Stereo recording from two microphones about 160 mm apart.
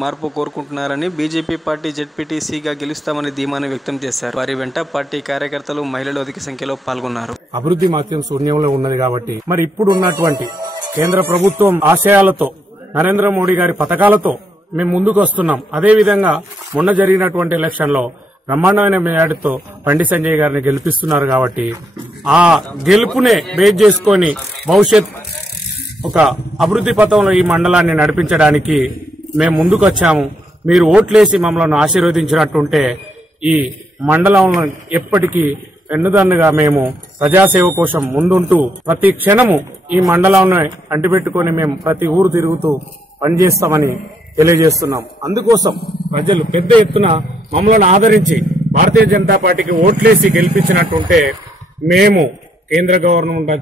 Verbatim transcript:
మార్పు కోరుకుంటున్నారని BJP party జెడ్పీటీసీగా గెలుస్తామని ధీమాను వ్యక్తం చేశారు. వారి వెంట పార్టీ కార్యకర్తలు, మహిళలు అధిక సంఖ్యలో పాల్గొన్నారు. అభివృద్ధి మాత్రం శూన్యంలో ఉన్నది కాబట్టి మరి ఇప్పుడు ఉన్నటువంటి కేంద్ర ప్రభుత్వం ఆశయాలతో, నరేంద్ర మోడీ గారి పథకాలతో మేము ముందుకు వస్తున్నాం. అదేవిధంగా మొన్న జరిగినటువంటి ఎలక్షన్ లో బ్రహ్మాండమైన మేయాడితో బండి సంజయ్ గారిని గెలిపిస్తున్నారు కాబట్టి ఆ గెలుపునే బేస్ చేసుకుని భవిష్యత్ ఒక అభివృద్ధి పథంలో ఈ మండలాన్ని నడిపించడానికి మేము ముందుకు వచ్చాము. మీరు ఓట్లేసి మమ్మల్ని ఆశీర్వదించినట్టుంటే ఈ మండలంలో ఎప్పటికీ వెన్నుదన్నుగా మేము ప్రజాసేవ కోసం ముందుంటూ ప్రతి క్షణము ఈ మండలంలో అంటిపెట్టుకుని మేము ప్రతి ఊరు తిరుగుతూ పనిచేస్తామని తెలియజేస్తున్నాం. అందుకోసం ప్రజలు పెద్ద ఎత్తున మమ్మల్ని ఆదరించి భారతీయ జనతా పార్టీకి ఓట్లేసి గెలిపించినట్టుంటే మేము కేంద్ర గవర్నమెంట్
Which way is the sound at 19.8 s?
15° right (ahead or behind).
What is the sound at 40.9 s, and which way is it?
A man's voice, 15° right (ahead or behind).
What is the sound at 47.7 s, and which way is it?
A man's voice, 65° right (ahead or behind).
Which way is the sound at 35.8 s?
10° right (ahead or behind).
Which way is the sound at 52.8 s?
50° right (ahead or behind).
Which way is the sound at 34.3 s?
Centre (ahead or behind).